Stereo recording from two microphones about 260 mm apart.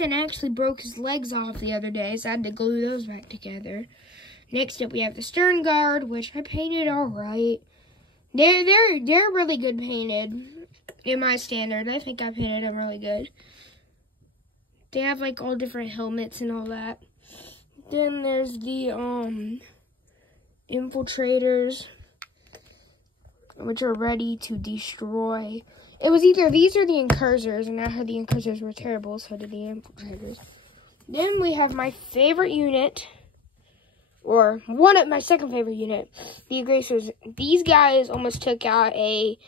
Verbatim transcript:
And actually broke his legs off the other day, so I had to glue those back together. Next up, we have the stern guard, which I painted all right. They're they're they're really good painted in my standard. I think I painted them really good. They have like all different helmets and all that. Then there's the um infiltrators, which are ready to destroy. It was either these or the incursors, and I heard the incursors were terrible, so did the infiltrators. Then we have my favorite unit, or one of my second favorite unit, the aggressors. These guys almost took out a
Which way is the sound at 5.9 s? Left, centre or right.
Left.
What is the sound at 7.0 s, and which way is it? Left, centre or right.
Speech, centre.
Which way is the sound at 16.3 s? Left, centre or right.
Centre.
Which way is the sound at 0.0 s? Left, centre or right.
Centre.